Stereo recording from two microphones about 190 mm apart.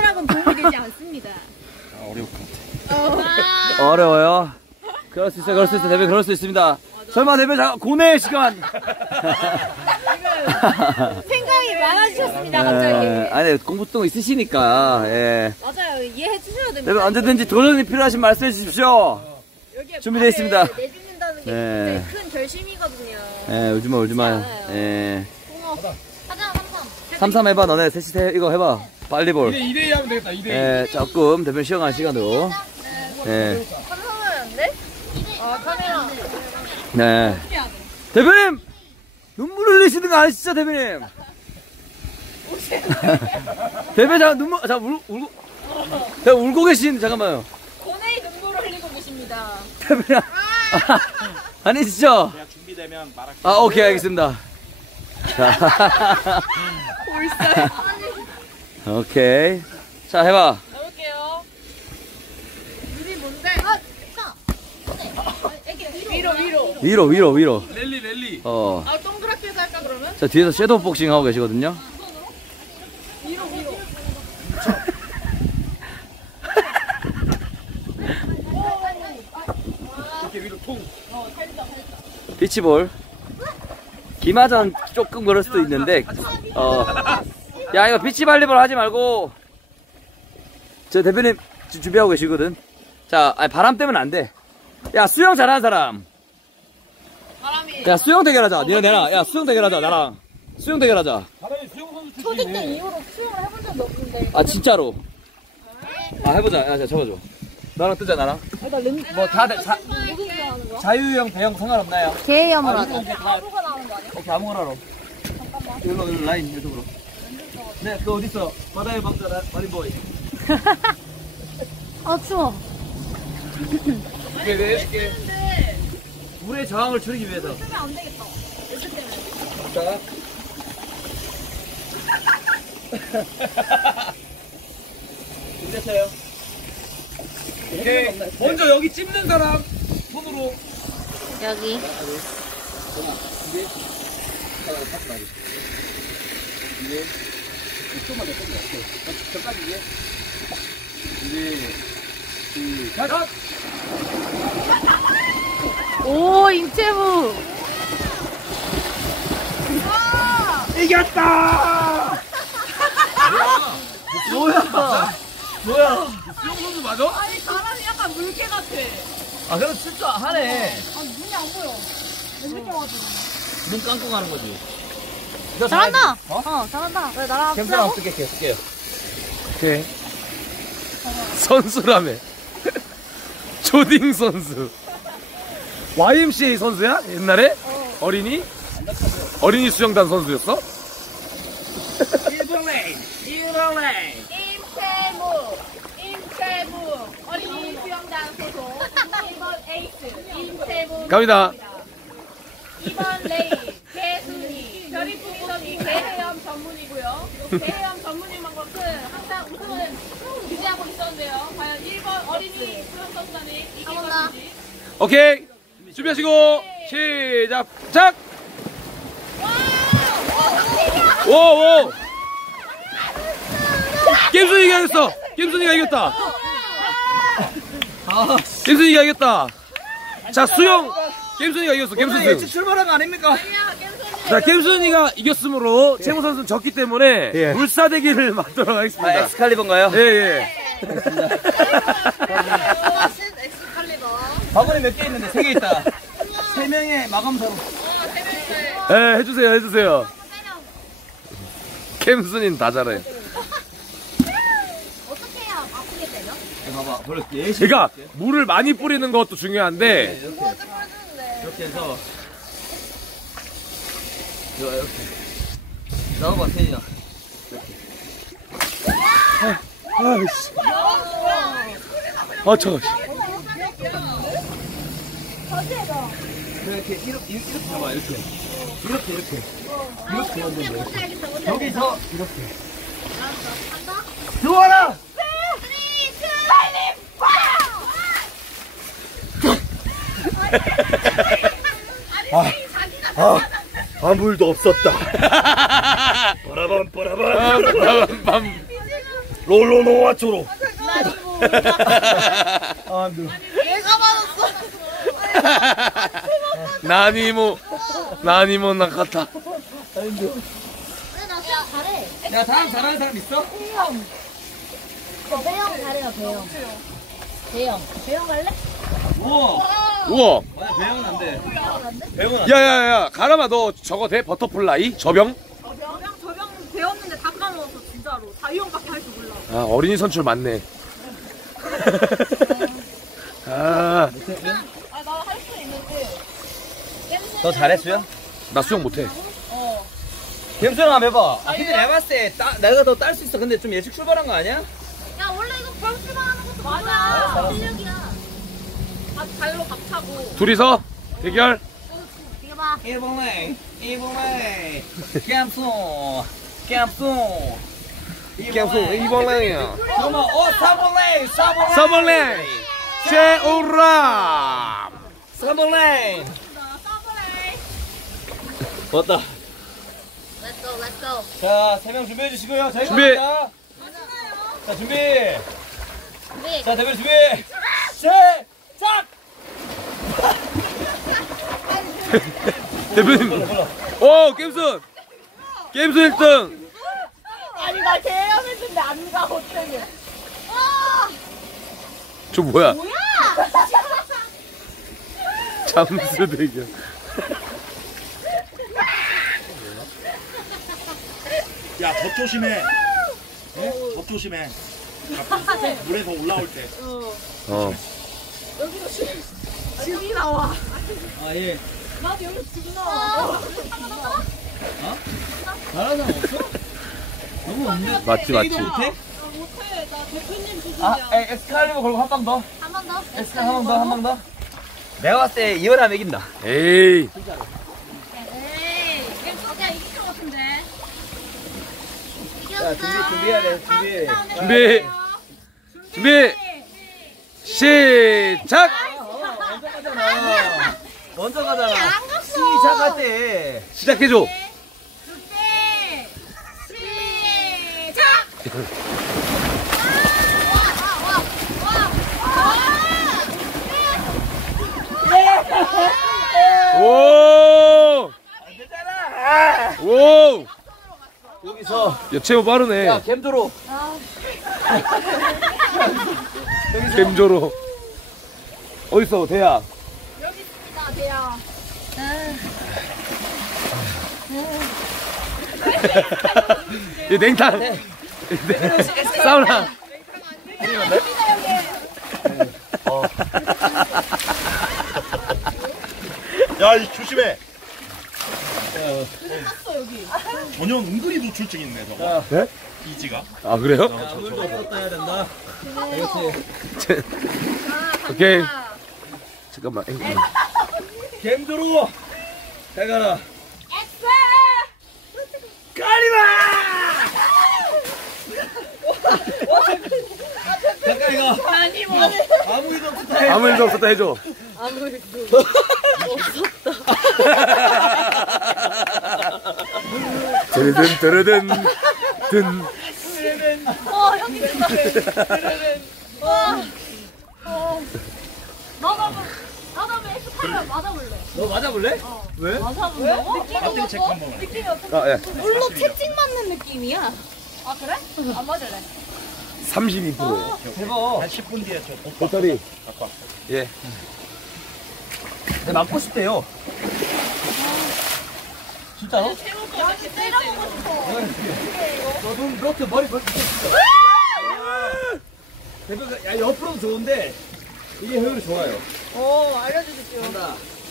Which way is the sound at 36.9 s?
5° right (ahead or behind).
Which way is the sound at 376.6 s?
35° left (ahead or behind).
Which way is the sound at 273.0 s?
60° left (ahead or behind).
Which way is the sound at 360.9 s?
20° left (ahead or behind).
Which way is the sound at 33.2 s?
10° right (ahead or behind).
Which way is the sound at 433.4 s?
55° left (ahead or behind).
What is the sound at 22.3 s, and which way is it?
Speech, 65° right (ahead or behind).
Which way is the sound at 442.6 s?
15° right (ahead or behind).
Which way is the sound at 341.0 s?
20° left (ahead or behind).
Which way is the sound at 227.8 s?
30° right (ahead or behind).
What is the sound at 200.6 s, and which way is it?
A man's voice, 5° right (ahead or behind).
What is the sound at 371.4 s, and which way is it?
Speech, 35° left (ahead or behind).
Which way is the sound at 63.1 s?
60° right (ahead or behind).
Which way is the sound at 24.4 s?
30° right (ahead or behind).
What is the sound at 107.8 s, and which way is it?
Speech, 5° left (ahead or behind).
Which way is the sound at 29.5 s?
55° left (ahead or behind).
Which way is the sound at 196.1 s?
10° right (ahead or behind).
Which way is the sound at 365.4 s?
50° left (ahead or behind).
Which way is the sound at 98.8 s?
30° left (ahead or behind).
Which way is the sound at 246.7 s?
15° left (ahead or behind).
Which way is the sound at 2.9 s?
55° right (ahead or behind).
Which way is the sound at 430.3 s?
60° left (ahead or behind).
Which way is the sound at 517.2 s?
10° right (ahead or behind).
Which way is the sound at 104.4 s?
25° left (ahead or behind).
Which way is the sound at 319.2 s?
55° left (ahead or behind).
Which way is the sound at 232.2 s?
65° right (ahead or behind).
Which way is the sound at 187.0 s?
15° right (ahead or behind).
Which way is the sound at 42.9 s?
15° left (ahead or behind).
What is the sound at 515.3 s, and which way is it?
Speech, 35° left (ahead or behind).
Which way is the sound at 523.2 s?
50° left (ahead or behind).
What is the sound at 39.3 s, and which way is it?
Speech, 15° left (ahead or behind).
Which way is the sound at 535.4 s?
30° left (ahead or behind).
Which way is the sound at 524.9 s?
15° right (ahead or behind).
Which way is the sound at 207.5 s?
5° right (ahead or behind).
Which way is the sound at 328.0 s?
10° right (ahead or behind).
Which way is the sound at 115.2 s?
60° right (ahead or behind).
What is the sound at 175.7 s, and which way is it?
Speech, 5° right (ahead or behind).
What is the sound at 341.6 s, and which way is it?
Speech, 60° left (ahead or behind).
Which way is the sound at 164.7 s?
15° right (ahead or behind).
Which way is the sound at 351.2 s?
5° right (ahead or behind).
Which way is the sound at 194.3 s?
15° right (ahead or behind).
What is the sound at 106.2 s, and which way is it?
Speech, 60° left (ahead or behind).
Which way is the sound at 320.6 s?
50° left (ahead or behind).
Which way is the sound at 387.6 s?
5° right (ahead or behind).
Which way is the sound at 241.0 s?
15° right (ahead or behind).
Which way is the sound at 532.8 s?
10° right (ahead or behind).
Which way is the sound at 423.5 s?
10° left (ahead or behind).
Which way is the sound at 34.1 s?
15° right (ahead or behind).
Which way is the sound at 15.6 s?
40° right (ahead or behind).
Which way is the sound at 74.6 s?
15° right (ahead or behind).